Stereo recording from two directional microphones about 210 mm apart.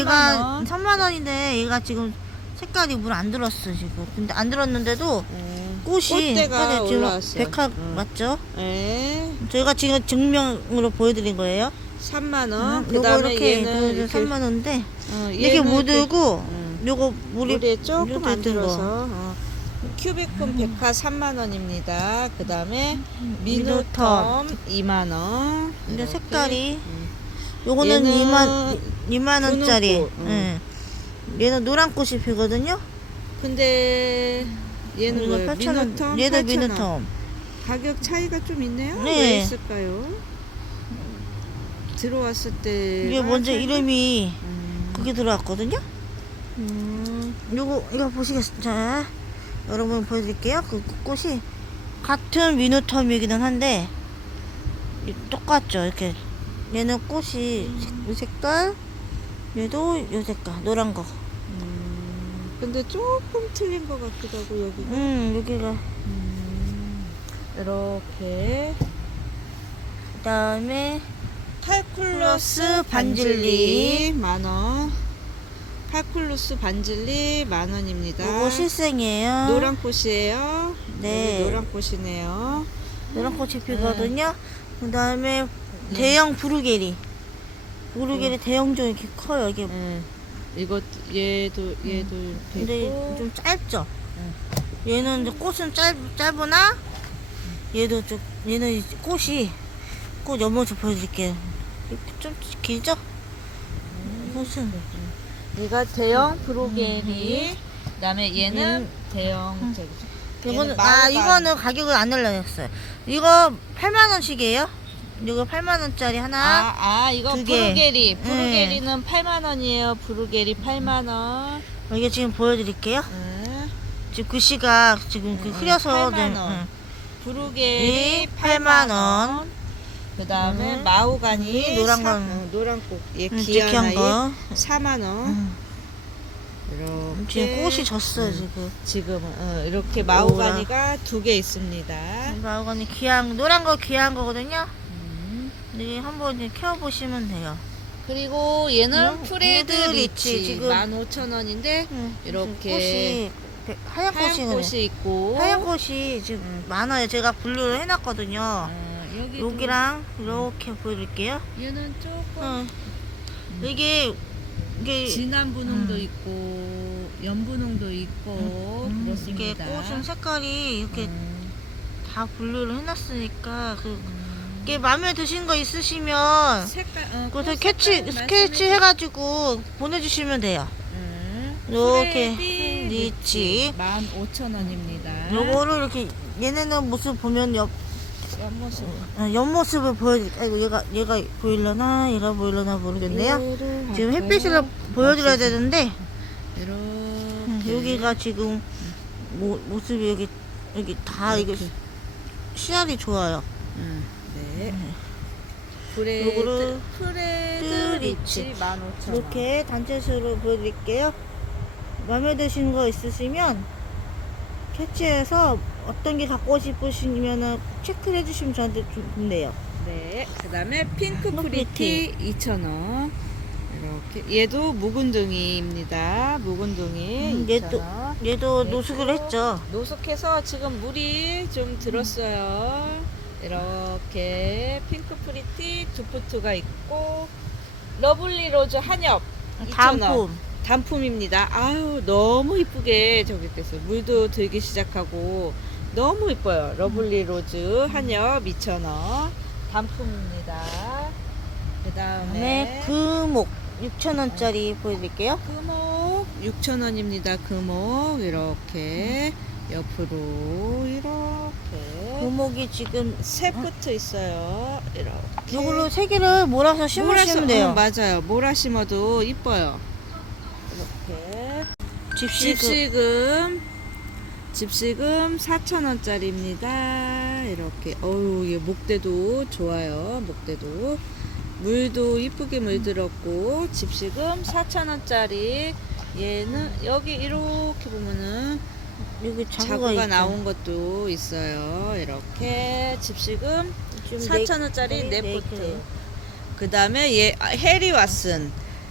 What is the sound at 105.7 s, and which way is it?
Speech, 20° right (ahead or behind).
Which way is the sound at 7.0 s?
20° right (ahead or behind).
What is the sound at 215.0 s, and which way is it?
Speech, 40° left (ahead or behind).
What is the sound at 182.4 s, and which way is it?
Music, 35° right (ahead or behind).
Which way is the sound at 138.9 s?
25° right (ahead or behind).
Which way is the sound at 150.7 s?
45° right (ahead or behind).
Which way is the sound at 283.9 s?
30° right (ahead or behind).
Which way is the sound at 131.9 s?
15° right (ahead or behind).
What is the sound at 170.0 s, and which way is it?
Speech, centre (ahead or behind).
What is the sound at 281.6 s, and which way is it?
Speech, 45° right (ahead or behind).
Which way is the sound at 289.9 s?
40° right (ahead or behind).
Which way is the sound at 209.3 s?
35° left (ahead or behind).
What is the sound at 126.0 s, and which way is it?
Speech, 25° right (ahead or behind).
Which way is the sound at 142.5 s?
5° left (ahead or behind).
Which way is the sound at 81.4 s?
30° right (ahead or behind).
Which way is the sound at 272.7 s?
45° right (ahead or behind).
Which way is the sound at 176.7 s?
45° right (ahead or behind).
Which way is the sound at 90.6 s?
25° right (ahead or behind).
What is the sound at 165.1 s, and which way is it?
Speech, 35° right (ahead or behind).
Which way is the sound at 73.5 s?
40° right (ahead or behind).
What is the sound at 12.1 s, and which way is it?
Speech, 25° right (ahead or behind).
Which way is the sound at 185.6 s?
10° left (ahead or behind).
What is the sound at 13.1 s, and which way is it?
Speech, 10° left (ahead or behind).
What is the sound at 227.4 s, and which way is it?
Speech, 5° right (ahead or behind).